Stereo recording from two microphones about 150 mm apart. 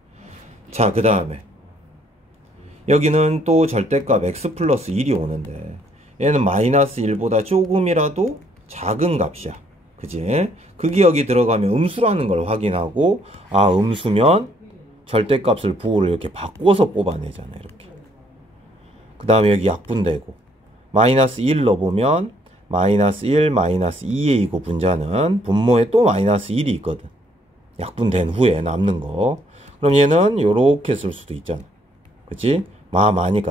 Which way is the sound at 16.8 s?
35° right (ahead or behind).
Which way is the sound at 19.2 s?
40° right (ahead or behind).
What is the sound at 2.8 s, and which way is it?
Speech, 45° right (ahead or behind).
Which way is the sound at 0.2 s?
45° right (ahead or behind).